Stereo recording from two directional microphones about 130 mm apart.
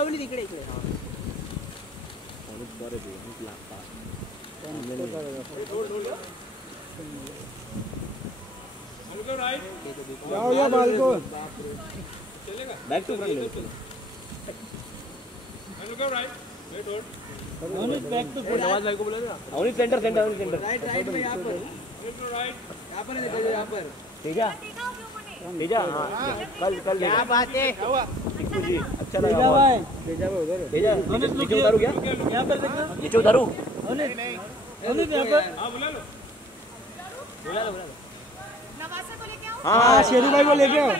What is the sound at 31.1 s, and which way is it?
Speech, 20° right (ahead or behind).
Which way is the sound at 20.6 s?
55° left (ahead or behind).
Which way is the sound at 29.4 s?
30° right (ahead or behind).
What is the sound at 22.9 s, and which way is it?
Speech, 50° left (ahead or behind).